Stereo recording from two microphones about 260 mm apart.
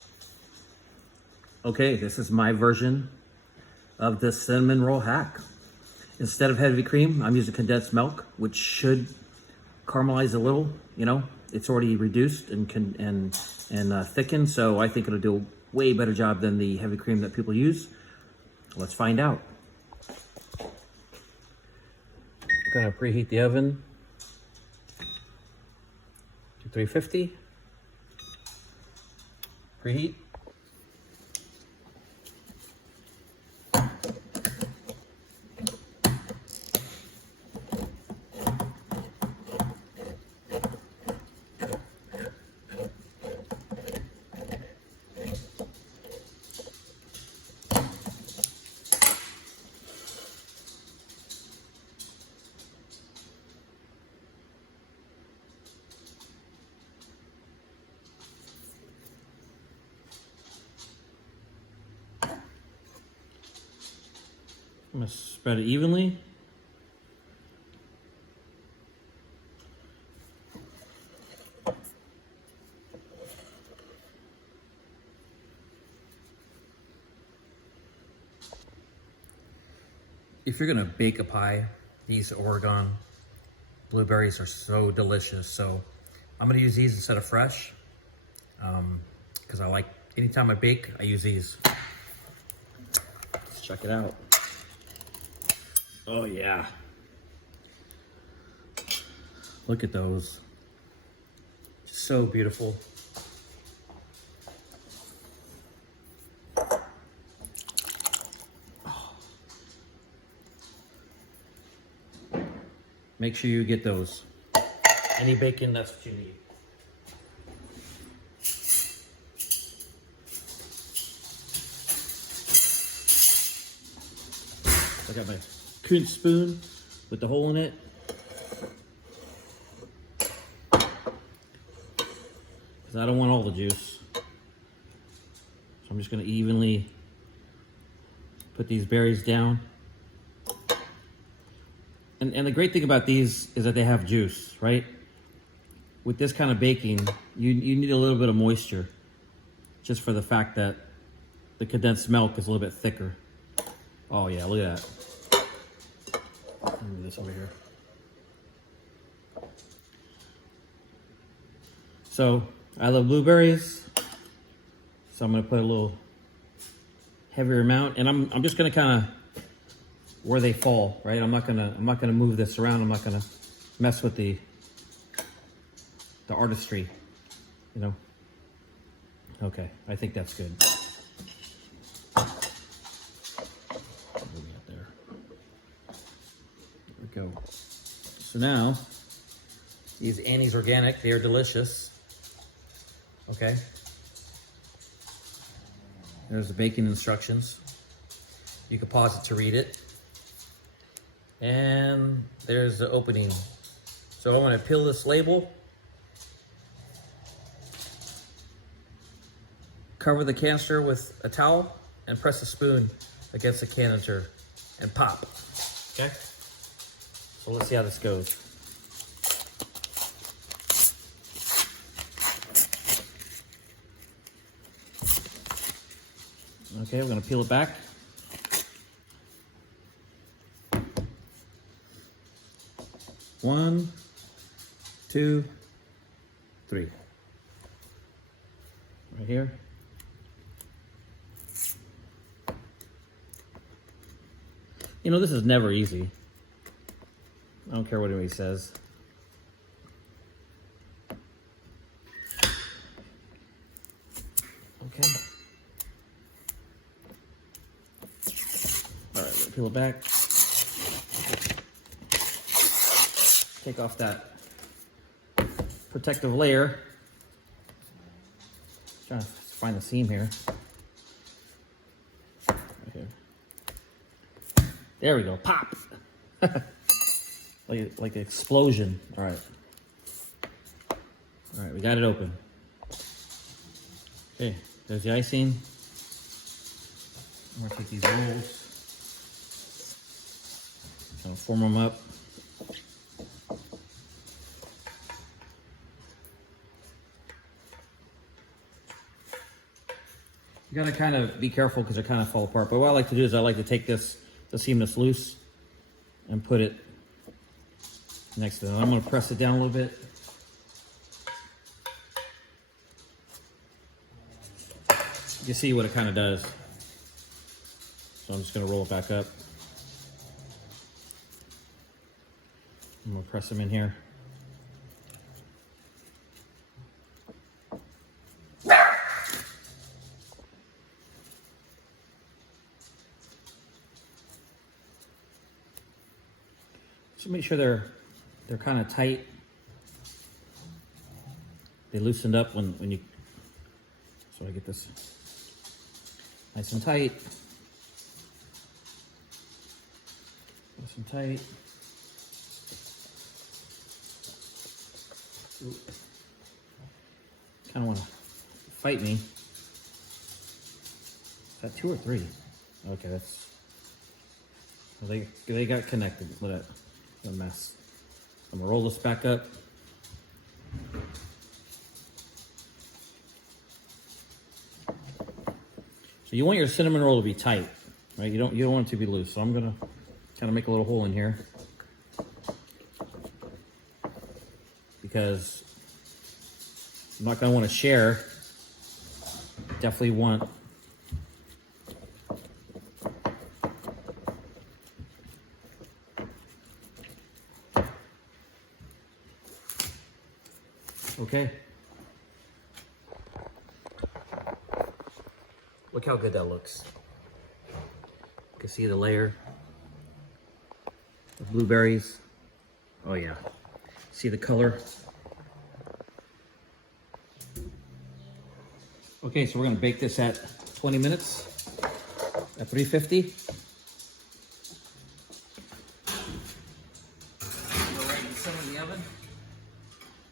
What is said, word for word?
Okay, this is my version of the cinnamon roll hack. Instead of heavy cream, I'm using condensed milk, which should caramelize a little. You know, it's already reduced and can and and uh, thickened, so I think it'll do a way better job than the heavy cream that people use. Let's find out. I'm gonna preheat the oven to three fifty. Preheat. I'm gonna spread it evenly. If you're gonna bake a pie, these Oregon blueberries are so delicious. So I'm gonna use these instead of fresh, um, because I like, anytime I bake, I use these. Let's check it out. Oh yeah. Look at those. So beautiful. Oh. Make sure you get those. Any bacon, that's what you need. I got my Kunst spoon with the hole in it. Because I don't want all the juice. So I'm just going to evenly put these berries down. And, and the great thing about these is that they have juice, right? With this kind of baking, you, you need a little bit of moisture. Just for the fact that the condensed milk is a little bit thicker. Oh yeah, look at that. Let me move this over here. So I love blueberries, so I'm gonna put a little heavier amount, and I'm I'm just gonna kind of where they fall, right? I'm not gonna I'm not gonna move this around. I'm not gonna mess with the the artistry, you know. Okay, I think that's good. Go. So now, these Annie's Organic, they are delicious. Okay. There's the baking instructions. You can pause it to read it. And there's the opening. So I'm going to peel this label. Cover the canister with a towel and press a spoon against the canister and pop. Okay. So let's see how this goes. Okay, we're gonna peel it back. One, two, three. Right here. You know, this is never easy. I don't care what anybody says. Okay. All right, peel it back. Take off that protective layer. Trying to find the seam here. Right here. There we go. Pop. like like an explosion. All right. All right, we got it open. Okay, there's the icing. I'm gonna take these rolls. Kind of form them up. You gotta kind of be careful because they kind of fall apart. But what I like to do is I like to take this, the seam that's loose, and put it next to them. I'm gonna press it down a little bit. You see what it kind of does. So I'm just gonna roll it back up. I'm gonna press them in here. So make sure they're they're kind of tight. They loosened up when when you. So I get this nice and tight. Nice and tight. Kind of want to fight me. Is that two or three? Okay, that's. Well, they they got connected. Look at that. A mess. I'm gonna roll this back up. So you want your cinnamon roll to be tight, right? You don't you don't want it to be loose. So I'm gonna kind of make a little hole in here because I'm not gonna want to share. Definitely want Okay. Look how good that looks. You can see the layer. The blueberries. Oh yeah. See the color? Okay, so we're gonna bake this at twenty minutes at three fifty.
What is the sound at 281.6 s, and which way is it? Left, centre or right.
Speech, left.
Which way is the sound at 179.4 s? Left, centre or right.
Left.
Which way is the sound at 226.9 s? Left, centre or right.
Left.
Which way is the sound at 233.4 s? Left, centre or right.
Left.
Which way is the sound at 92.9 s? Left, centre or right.
Left.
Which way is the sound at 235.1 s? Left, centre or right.
Left.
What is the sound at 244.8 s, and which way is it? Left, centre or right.
Speech, left.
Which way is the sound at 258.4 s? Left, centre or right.
Centre.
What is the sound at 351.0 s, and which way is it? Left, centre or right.
Speech, left.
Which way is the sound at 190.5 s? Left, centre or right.
Left.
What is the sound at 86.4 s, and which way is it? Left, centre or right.
Speech, left.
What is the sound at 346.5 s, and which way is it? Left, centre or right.
Speech, left.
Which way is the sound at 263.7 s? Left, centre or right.
Left.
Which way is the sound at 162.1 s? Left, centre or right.
Left.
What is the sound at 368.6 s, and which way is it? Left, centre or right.
Speech, left.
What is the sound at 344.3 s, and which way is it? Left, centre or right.
Speech, left.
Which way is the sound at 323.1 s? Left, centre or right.
Left.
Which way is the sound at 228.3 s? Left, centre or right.
Left.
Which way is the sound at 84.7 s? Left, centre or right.
Left.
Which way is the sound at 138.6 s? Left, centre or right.
Left.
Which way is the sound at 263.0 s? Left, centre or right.
Left.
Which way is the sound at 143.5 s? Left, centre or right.
Left.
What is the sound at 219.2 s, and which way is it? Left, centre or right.
Tearing, centre.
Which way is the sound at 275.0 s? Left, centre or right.
Left.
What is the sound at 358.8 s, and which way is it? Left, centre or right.
Speech, left.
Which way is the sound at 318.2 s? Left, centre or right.
Left.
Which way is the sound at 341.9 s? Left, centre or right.
Left.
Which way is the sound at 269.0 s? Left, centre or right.
Left.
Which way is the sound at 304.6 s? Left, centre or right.
Left.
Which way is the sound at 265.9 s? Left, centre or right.
Left.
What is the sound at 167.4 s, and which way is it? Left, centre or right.
Speech, left.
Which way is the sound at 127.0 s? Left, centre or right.
Left.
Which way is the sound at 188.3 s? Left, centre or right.
Left.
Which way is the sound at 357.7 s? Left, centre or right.
Left.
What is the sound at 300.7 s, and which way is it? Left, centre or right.
Speech, left.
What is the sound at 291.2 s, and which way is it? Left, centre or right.
Speech, left.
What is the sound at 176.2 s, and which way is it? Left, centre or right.
A man's voice, left.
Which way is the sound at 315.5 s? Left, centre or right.
Left.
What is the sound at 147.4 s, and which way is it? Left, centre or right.
Speech, left.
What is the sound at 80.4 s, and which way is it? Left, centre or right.
Speech, left.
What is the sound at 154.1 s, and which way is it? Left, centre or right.
Speech, left.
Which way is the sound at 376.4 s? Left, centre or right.
Left.